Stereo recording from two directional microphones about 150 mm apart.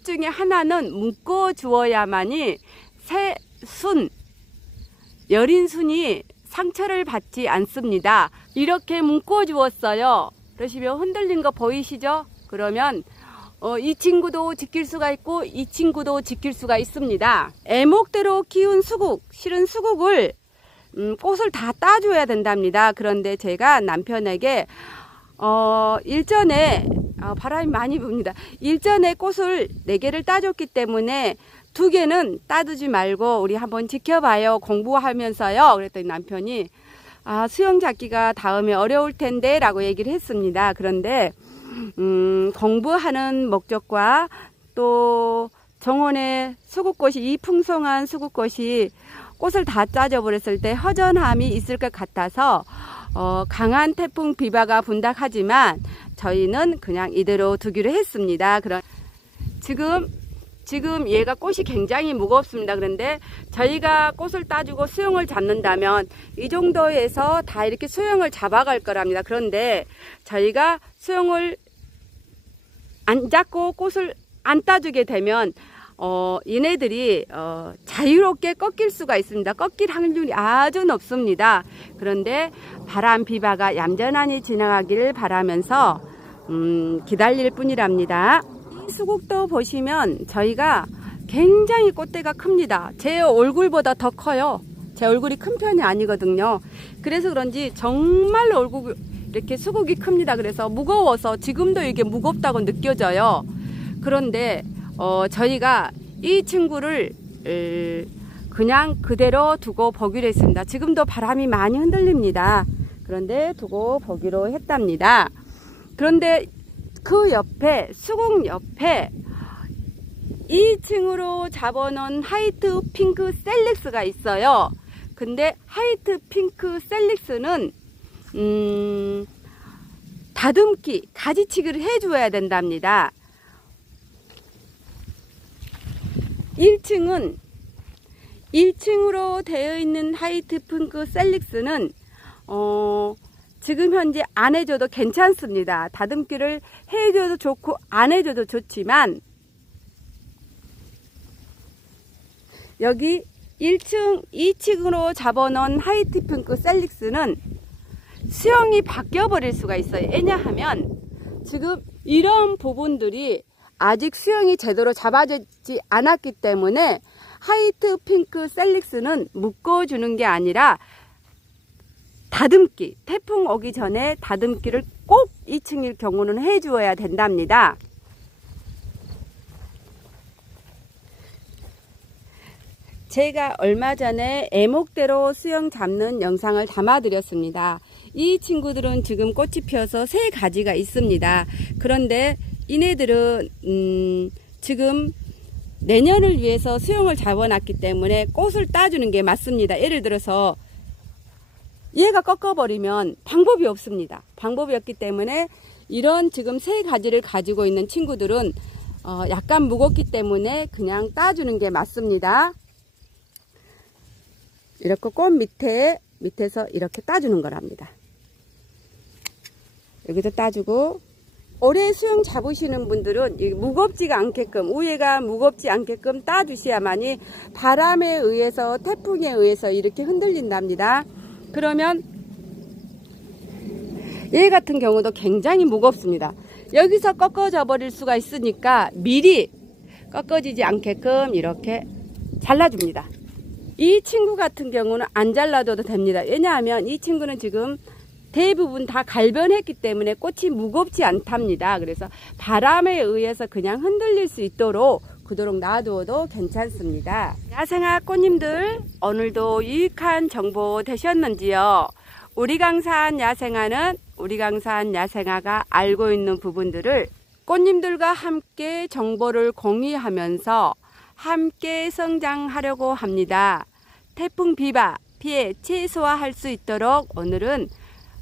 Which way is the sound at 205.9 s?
30° left (ahead or behind).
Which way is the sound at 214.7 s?
20° left (ahead or behind).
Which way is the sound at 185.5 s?
15° left (ahead or behind).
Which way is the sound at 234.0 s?
20° right (ahead or behind).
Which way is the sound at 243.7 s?
10° left (ahead or behind).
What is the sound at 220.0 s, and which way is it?
Speech, 15° left (ahead or behind).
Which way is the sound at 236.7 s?
Centre (ahead or behind).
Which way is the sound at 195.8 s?
45° left (ahead or behind).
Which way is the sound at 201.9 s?
15° left (ahead or behind).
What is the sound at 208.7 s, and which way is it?
Speech, 35° left (ahead or behind).